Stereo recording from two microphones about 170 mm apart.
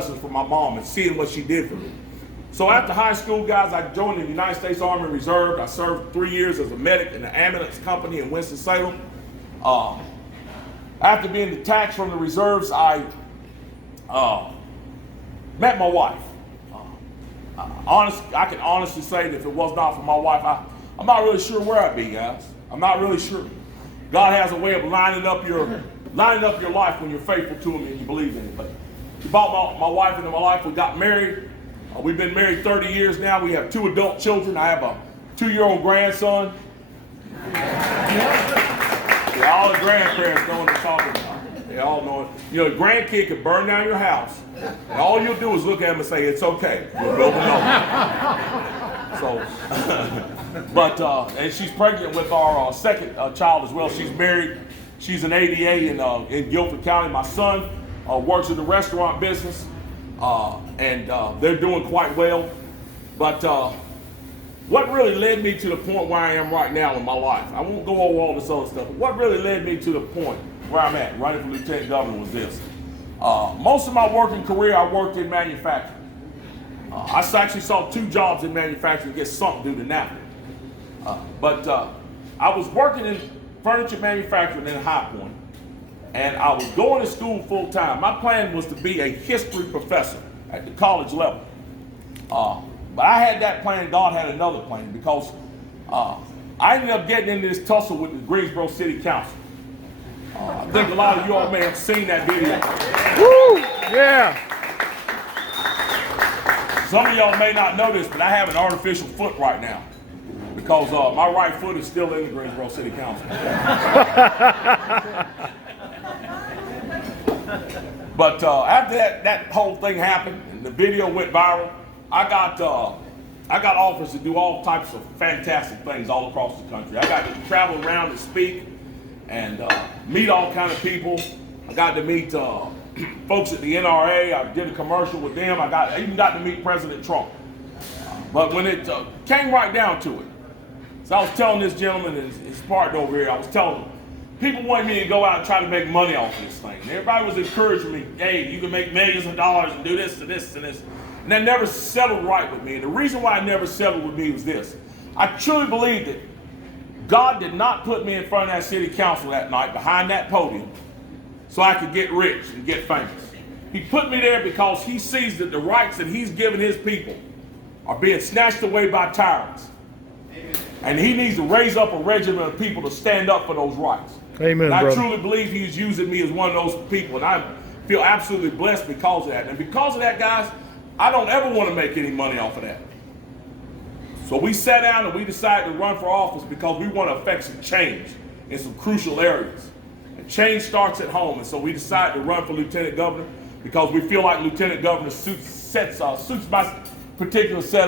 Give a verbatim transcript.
for my mom and seeing what she did for me. So after high school, guys, I joined the United States Army Reserve. I served three years as a medic in the ambulance company in Winston-Salem. Um, after being detached from the reserves, I uh, met my wife. Uh, honest, I can honestly say that if it was not for my wife, I, I'm not really sure where I'd be, guys. I'm not really sure. God has a way of lining up your lining up your life when you're faithful to Him and you believe in it. But He brought my, my wife into my life. We got married. Uh, we've been married thirty years now. We have two adult children. I have a two-year-old grandson. Yeah, all the grandparents know what they're talking about. They all know it. You know, a grandkid could burn down your house, and all you'll do is look at him and say, "It's okay. We'll build another." So, but uh, and she's pregnant with our uh, second uh, child as well. She's married. She's an A D A in uh, in Guilford County. My son uh, works in the restaurant business. Uh, and uh, they're doing quite well. But uh, what really led me to the point where I am right now in my life, I won't go over all this other stuff, but what really led me to the point where I'm at, running for lieutenant governor, was this. Uh, most of my working career, I worked in manufacturing. Uh, I actually saw two jobs in manufacturing get sunk due to NAFTA. Uh, but uh, I was working in furniture manufacturing in High Point. And I was going to school full time. My plan was to be a history professor at the college level. Uh, but I had that plan, God had another plan, because uh, I ended up getting into this tussle with the Greensboro City Council. Uh, I think a lot of you all may have seen that video. Woo! Yeah. Some of y'all may not know this, but I have an artificial foot right now, because uh, my right foot is still in the Greensboro City Council. But uh, after that, that whole thing happened and the video went viral, I got uh, I got offers to do all types of fantastic things all across the country. I got to travel around and speak and uh, meet all kind of people. I got to meet uh, folks at the N R A. I did a commercial with them. I got I even got to meet President Trump. But when it uh, came right down to it, so I was telling this gentleman and his, his partner over here, I was telling him, people wanted me to go out and try to make money off this thing. And everybody was encouraging me, hey, you can make millions of dollars and do this and this and this. And that never settled right with me. And the reason why it never settled with me was this. I truly believe that God did not put me in front of that city council that night behind that podium so I could get rich and get famous. He put me there because He sees that the rights that He's given His people are being snatched away by tyrants. Amen. And He needs to raise up a regiment of people to stand up for those rights. Amen, and I brother. truly believe He's using me as one of those people, and I feel absolutely blessed because of that. And because of that, guys, I don't ever want to make any money off of that. So we sat down and we decided to run for office because we want to affect some change in some crucial areas. And change starts at home, and so we decided to run for lieutenant governor because we feel like lieutenant governor suits, sets, uh, suits my particular set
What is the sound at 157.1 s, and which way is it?
A man's voice, 20° left (ahead or behind).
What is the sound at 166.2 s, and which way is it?
A man's voice, 15° left (ahead or behind).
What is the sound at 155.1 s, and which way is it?
A man's voice, 20° left (ahead or behind).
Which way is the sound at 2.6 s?
20° left (ahead or behind).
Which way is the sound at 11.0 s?
20° left (ahead or behind).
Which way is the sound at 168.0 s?
15° left (ahead or behind).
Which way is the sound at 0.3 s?
15° left (ahead or behind).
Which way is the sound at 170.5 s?
20° left (ahead or behind).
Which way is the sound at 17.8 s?
15° left (ahead or behind).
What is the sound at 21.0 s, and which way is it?
A man's voice, 15° left (ahead or behind).